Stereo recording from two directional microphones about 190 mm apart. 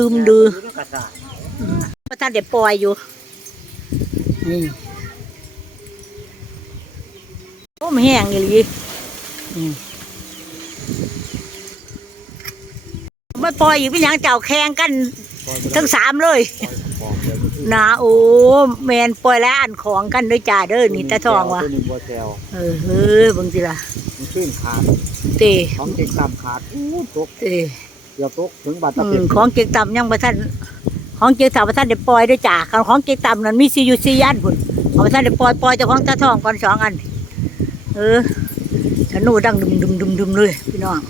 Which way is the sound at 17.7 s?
Centre (ahead or behind).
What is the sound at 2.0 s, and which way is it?
Speech, centre (ahead or behind).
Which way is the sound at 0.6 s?
45° right (ahead or behind).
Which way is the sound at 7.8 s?
5° right (ahead or behind).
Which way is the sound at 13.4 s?
Centre (ahead or behind).